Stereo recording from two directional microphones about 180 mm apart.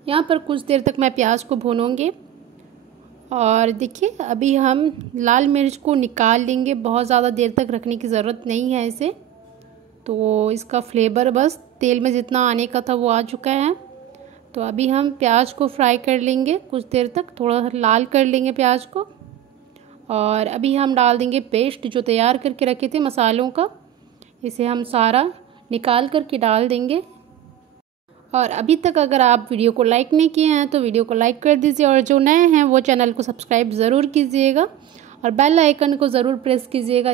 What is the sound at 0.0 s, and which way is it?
A woman's voice, 30° right (ahead or behind).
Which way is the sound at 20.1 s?
35° right (ahead or behind).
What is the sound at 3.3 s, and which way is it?
A woman's voice, 40° right (ahead or behind).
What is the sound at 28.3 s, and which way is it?
A woman's voice, 40° right (ahead or behind).